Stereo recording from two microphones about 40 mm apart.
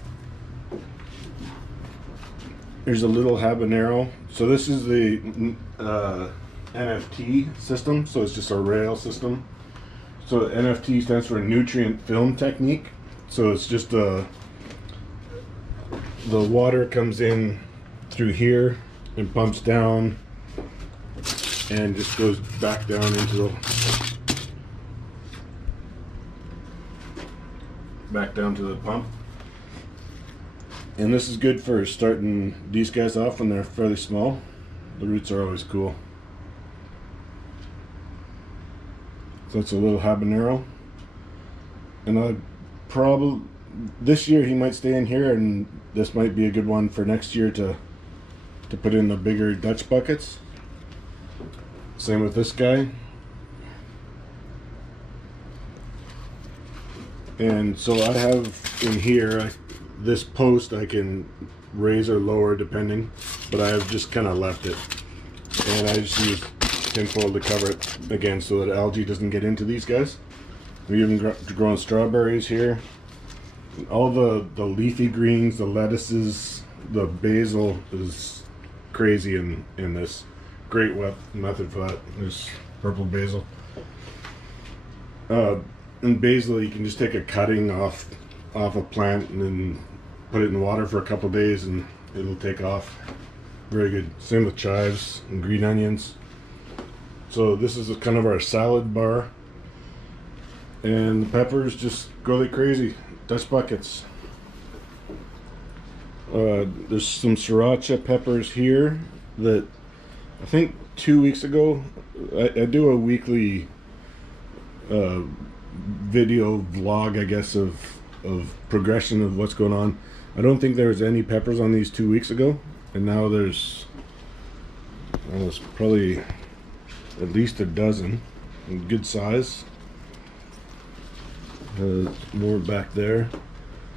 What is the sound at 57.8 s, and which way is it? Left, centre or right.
Speech, left.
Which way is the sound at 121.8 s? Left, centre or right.
Right.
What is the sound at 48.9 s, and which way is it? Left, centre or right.
Speech, left.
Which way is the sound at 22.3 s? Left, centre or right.
Left.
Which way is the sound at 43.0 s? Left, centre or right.
Right.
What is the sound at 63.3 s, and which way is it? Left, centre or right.
Speech, left.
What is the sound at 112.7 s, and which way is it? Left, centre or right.
Speech, right.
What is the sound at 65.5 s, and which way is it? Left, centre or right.
Shuffling cards, left.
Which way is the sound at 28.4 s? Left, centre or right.
Left.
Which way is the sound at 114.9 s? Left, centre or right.
Right.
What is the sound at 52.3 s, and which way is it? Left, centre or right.
Speech, right.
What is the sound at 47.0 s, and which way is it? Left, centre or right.
Speech, centre.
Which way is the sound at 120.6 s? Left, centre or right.
Right.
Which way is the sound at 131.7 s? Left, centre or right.
Centre.